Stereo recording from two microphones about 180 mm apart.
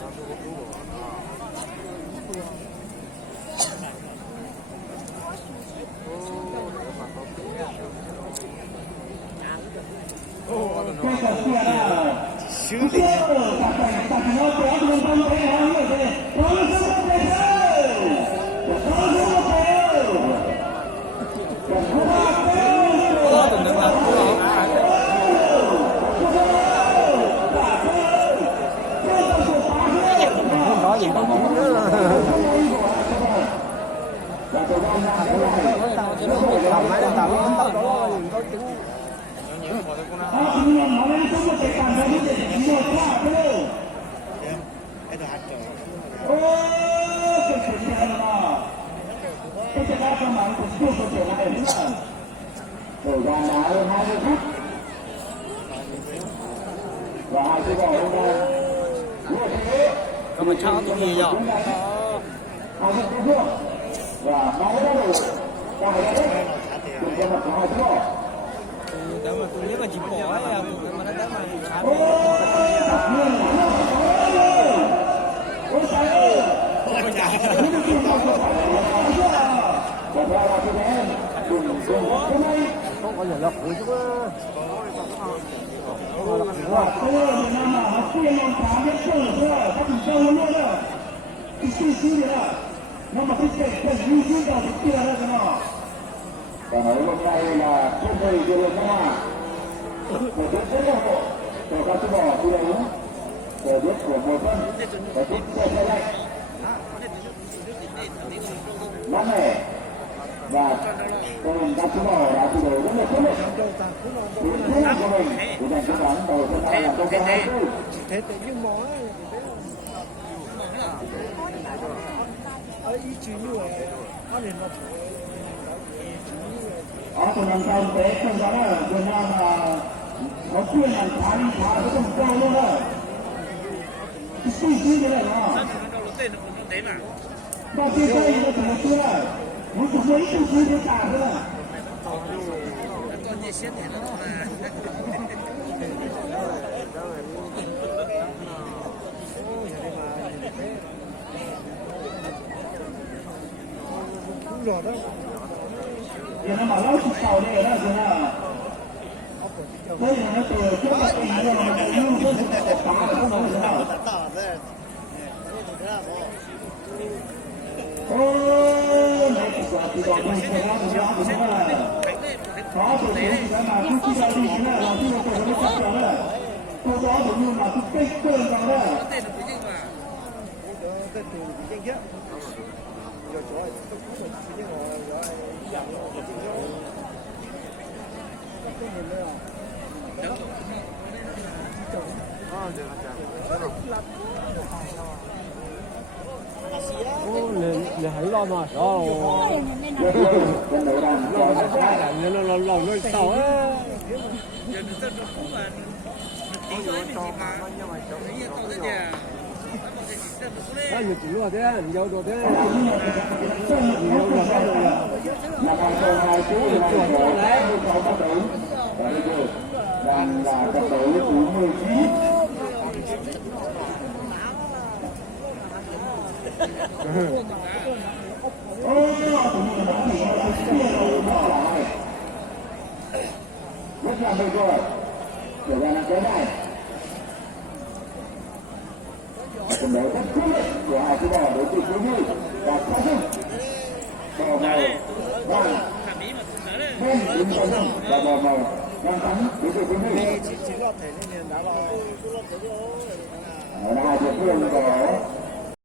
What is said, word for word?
Còn mà cho tôi gì rồi? Nếu mà tôi nếu mà chỉ bỏ ấy, mà nó đã mà khá không có lọc nữa chứ nó mà cái cái cái duy trì đó thì kia đó nó còn ở bên đây là không thể được mà một cái rất là khổ rồi các chú bò đi đâu rồi biết của một con và tiếp theo đây này năm này và còn các chú bò đã thi đấu rất là tốt đến thế của mình của đàn các bạn đầu tiên là tôi thấy thế tự nhiên mỏ ở phần làm sao thế không đó là Việt Nam là nó chuyên làm phá đi phá cái đồng cao luôn đó suy suy thế này nó bao nhiêu cây nó chỉ một chút rồi nó chỉ mấy chục cây nó cả thôi rồi đó. Giờ nó bảo lâu chục tàu này đó rồi nè. Đây là nó từ trước cái gì rồi mà lưu luôn cái tàu nó nói thế nào? Ôi, này cái quả thì còn không có nó nó nó nó là có từ đấy cái mà cứ cứ đi thế là làm gì mà nó chắc rồi đó. Tôi đó cũng như mà cứ cây cơn vào đó.你喺度嘛？哦，你那老老那到啊！人这这不管，你说你嘛，人家到这点。那你住多点，你要多点，你要多少多呀？我做出来，đang là trận đấu thứ mười chín. Ôi, rất là mệt rồi. Trở ra là cái này. Trận đấu rất quyết liệt của hai chú bò đối thủ Phú Nhi và Khá Dung. Bò màu vàng bên đứng Khá Dung và bò màu vàng trắng đối thủ Phú Nhi. Ở hai địa phương có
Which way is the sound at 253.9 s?
45° right (ahead or behind).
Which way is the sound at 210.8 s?
70° right (ahead or behind).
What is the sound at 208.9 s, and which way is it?
Speech, 65° right (ahead or behind).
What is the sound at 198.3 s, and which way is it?
Speech, 35° right (ahead or behind).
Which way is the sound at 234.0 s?
50° right (ahead or behind).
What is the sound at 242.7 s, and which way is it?
Speech, 50° right (ahead or behind).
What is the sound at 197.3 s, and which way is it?
Chatter, 45° right (ahead or behind).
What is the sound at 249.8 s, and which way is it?
Speech, 50° right (ahead or behind).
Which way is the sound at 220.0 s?
45° right (ahead or behind).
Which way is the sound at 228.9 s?
50° right (ahead or behind).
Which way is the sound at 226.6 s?
50° right (ahead or behind).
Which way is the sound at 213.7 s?
50° right (ahead or behind).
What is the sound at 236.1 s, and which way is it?
Speech, 45° right (ahead or behind).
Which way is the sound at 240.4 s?
45° right (ahead or behind).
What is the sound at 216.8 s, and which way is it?
Speech, 45° right (ahead or behind).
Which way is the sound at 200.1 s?
45° right (ahead or behind).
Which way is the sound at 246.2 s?
70° right (ahead or behind).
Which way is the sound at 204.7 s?
70° right (ahead or behind).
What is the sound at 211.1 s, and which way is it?
Speech, 55° right (ahead or behind).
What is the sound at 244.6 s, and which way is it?
A man's voice, 70° right (ahead or behind).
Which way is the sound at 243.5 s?
50° right (ahead or behind).